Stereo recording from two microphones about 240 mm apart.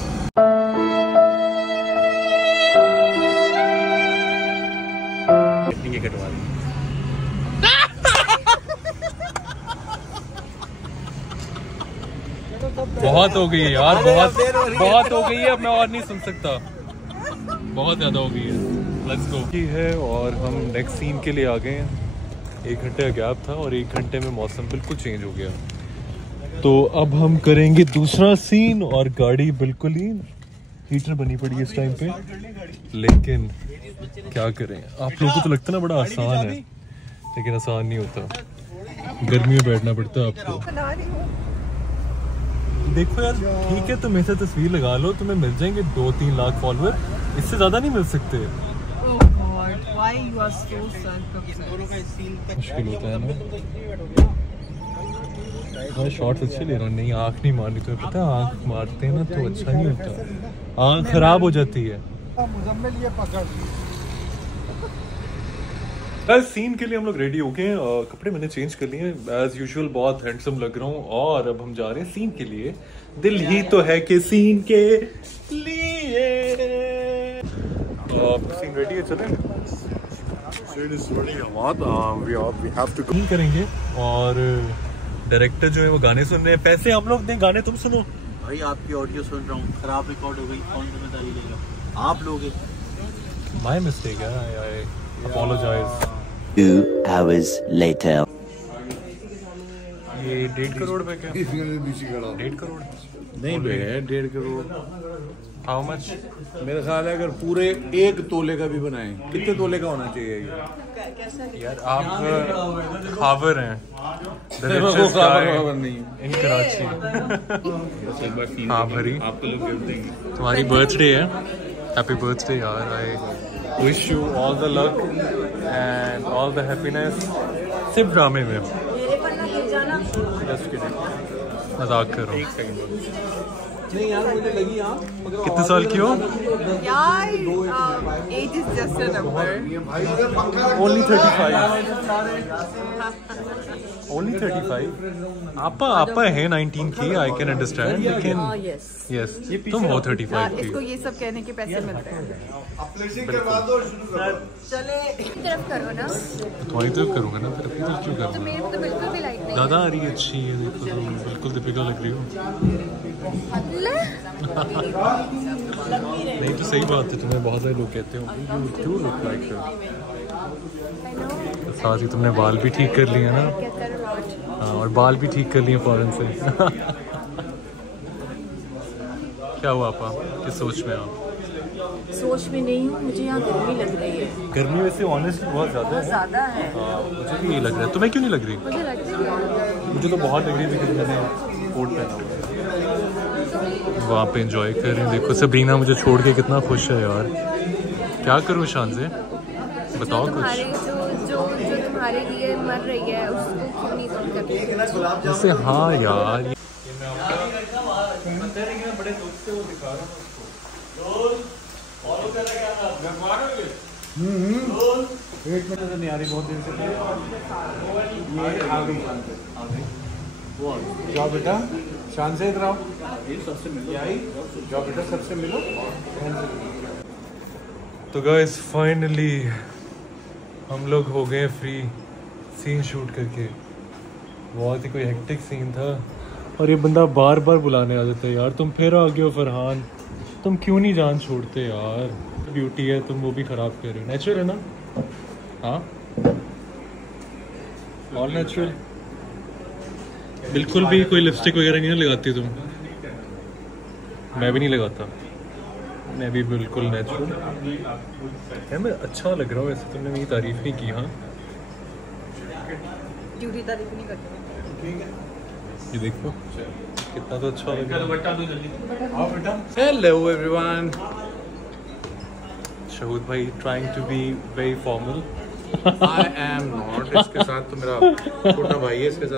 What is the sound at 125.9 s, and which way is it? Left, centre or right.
Speech, centre.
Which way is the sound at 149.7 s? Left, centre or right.
Centre.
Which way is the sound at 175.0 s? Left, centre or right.
Centre.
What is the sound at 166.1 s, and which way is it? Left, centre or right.
A man's voice, right.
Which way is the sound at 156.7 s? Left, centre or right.
Right.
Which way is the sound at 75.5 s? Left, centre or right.
Centre.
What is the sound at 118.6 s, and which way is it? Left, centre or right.
Speech, centre.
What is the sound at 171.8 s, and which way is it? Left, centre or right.
Speech, centre.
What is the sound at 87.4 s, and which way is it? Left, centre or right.
Speech, right.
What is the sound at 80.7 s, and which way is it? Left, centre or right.
Speech, right.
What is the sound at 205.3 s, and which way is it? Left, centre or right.
Speech, centre.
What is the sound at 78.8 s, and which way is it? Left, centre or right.
Speech, centre.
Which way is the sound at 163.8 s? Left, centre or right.
Centre.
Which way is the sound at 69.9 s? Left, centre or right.
Centre.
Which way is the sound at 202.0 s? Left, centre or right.
Centre.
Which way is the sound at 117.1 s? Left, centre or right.
Centre.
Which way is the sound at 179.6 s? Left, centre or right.
Centre.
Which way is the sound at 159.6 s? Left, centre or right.
Right.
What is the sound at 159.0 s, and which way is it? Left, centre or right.
A man's voice, centre.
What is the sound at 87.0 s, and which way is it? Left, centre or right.
Speech, centre.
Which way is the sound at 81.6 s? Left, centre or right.
Centre.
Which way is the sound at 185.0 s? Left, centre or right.
Centre.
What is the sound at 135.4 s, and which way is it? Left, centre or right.
A woman's voice, centre.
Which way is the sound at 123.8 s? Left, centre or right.
Right.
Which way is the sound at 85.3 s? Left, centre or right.
Right.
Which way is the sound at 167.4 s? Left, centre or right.
Right.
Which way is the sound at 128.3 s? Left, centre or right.
Centre.